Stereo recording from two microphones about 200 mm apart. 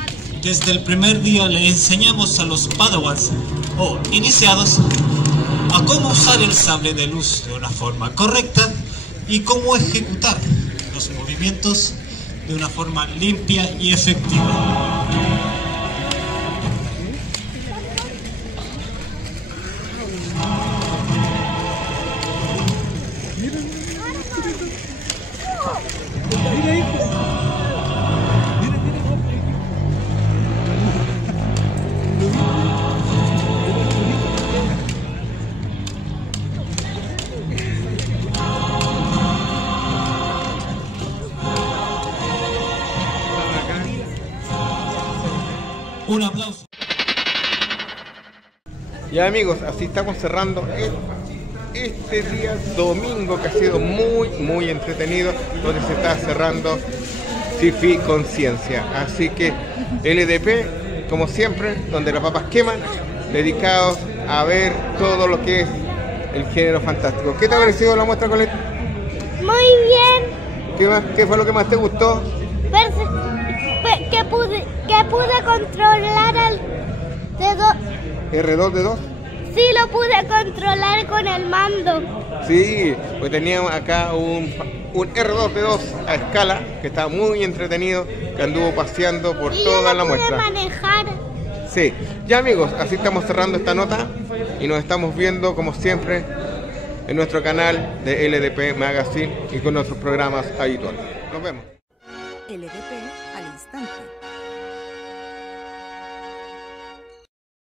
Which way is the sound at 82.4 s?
15° left (ahead or behind).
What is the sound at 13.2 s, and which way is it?
A man's voice, 30° left (ahead or behind).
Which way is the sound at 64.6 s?
5° left (ahead or behind).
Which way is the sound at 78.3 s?
15° left (ahead or behind).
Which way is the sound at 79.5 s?
10° right (ahead or behind).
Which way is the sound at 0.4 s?
30° left (ahead or behind).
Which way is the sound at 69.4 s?
10° right (ahead or behind).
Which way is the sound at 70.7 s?
20° left (ahead or behind).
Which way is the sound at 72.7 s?
10° right (ahead or behind).